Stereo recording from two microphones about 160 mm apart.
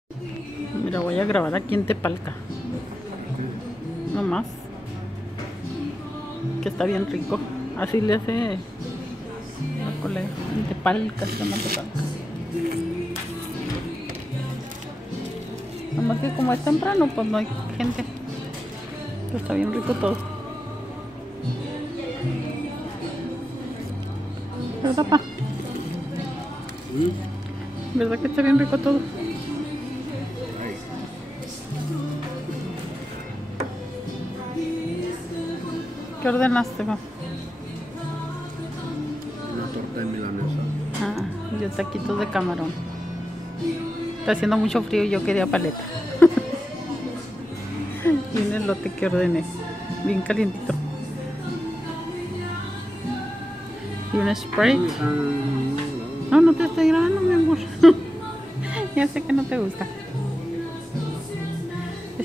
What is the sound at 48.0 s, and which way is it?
Speech, 10° left (ahead or behind).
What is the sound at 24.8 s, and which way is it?
Speech, 25° right (ahead or behind).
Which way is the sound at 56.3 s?
5° right (ahead or behind).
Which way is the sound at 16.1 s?
15° left (ahead or behind).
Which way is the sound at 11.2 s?
70° right (ahead or behind).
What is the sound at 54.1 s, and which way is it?
Speech, 5° right (ahead or behind).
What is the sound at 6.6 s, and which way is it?
Speech, 5° left (ahead or behind).